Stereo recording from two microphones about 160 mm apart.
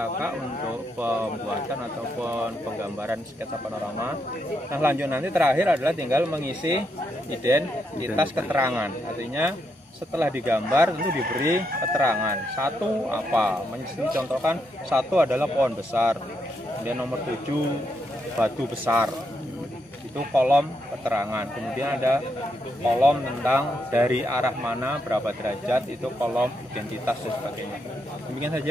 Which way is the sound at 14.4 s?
10° right (ahead or behind).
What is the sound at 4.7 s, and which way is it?
A man's voice, 10° right (ahead or behind).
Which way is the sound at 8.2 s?
10° right (ahead or behind).